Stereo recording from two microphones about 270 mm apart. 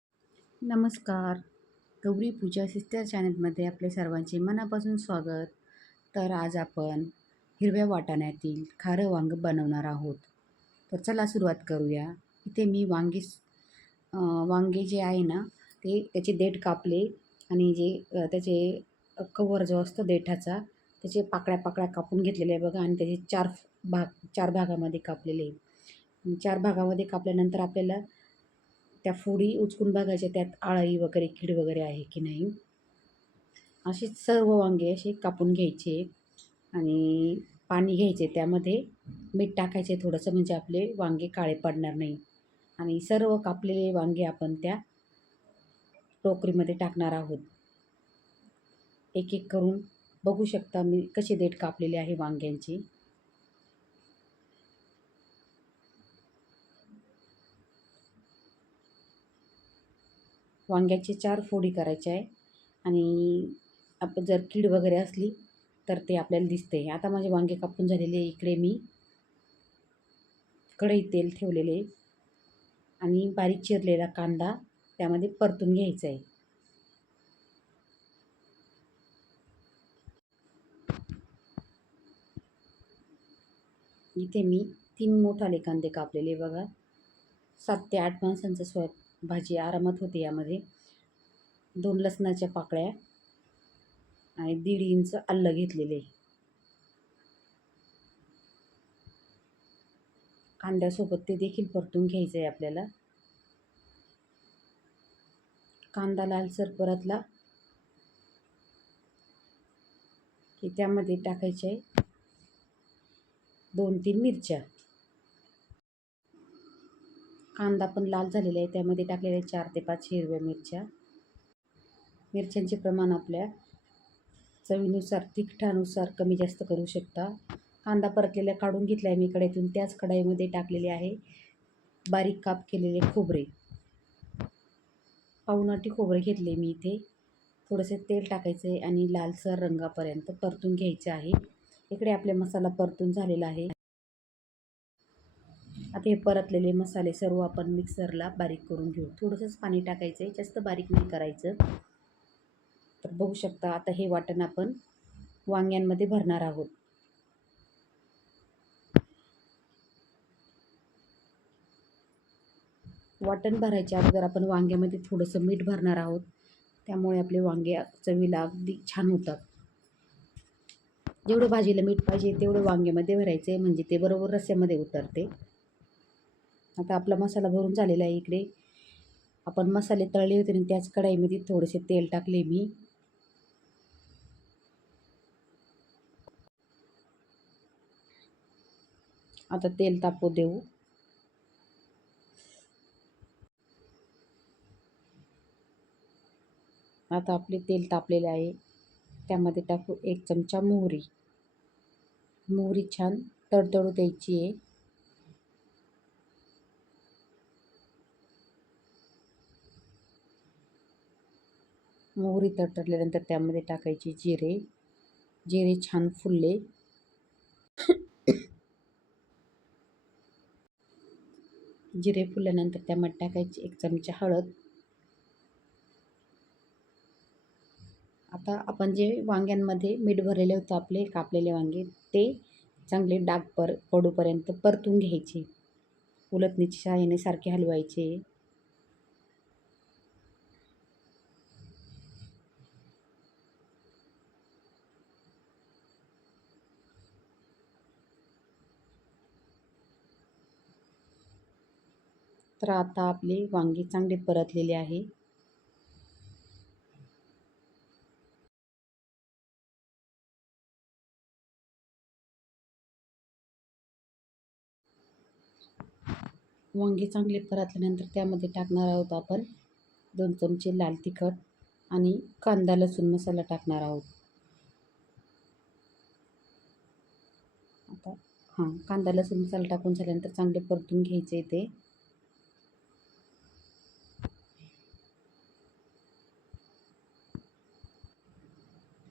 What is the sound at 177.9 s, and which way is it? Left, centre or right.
Speech, centre.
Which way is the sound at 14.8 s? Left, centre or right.
Centre.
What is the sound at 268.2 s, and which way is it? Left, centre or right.
Speech, right.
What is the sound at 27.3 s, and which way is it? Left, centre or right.
Speech, centre.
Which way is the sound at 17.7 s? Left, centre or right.
Centre.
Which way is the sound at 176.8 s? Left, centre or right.
Centre.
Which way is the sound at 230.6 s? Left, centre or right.
Centre.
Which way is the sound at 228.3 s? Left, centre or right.
Centre.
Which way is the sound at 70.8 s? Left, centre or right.
Centre.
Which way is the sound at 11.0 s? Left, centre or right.
Centre.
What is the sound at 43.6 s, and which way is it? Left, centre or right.
Speech, centre.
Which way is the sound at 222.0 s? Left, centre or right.
Centre.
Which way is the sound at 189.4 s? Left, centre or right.
Centre.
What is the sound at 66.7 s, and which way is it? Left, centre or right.
A woman's voice, centre.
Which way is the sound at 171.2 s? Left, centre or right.
Centre.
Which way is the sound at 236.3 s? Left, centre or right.
Centre.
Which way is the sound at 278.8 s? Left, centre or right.
Centre.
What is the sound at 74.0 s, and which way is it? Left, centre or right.
A woman's voice, centre.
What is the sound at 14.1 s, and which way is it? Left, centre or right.
Speech, centre.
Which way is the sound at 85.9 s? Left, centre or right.
Centre.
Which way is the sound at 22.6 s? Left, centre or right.
Centre.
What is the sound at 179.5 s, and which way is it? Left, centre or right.
Speech, centre.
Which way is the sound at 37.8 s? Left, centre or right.
Centre.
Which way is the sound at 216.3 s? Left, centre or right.
Right.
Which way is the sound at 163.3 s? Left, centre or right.
Centre.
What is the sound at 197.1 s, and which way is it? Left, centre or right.
Speech, centre.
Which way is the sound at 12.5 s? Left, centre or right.
Centre.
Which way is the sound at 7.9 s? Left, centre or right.
Centre.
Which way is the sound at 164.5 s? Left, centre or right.
Centre.